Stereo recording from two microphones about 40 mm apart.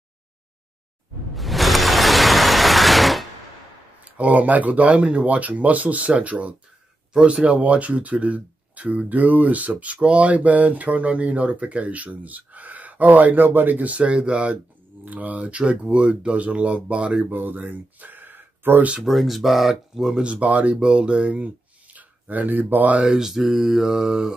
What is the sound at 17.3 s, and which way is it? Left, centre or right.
Speech, right.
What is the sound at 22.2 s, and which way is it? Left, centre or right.
Speech, right.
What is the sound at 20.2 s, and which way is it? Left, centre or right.
Speech, right.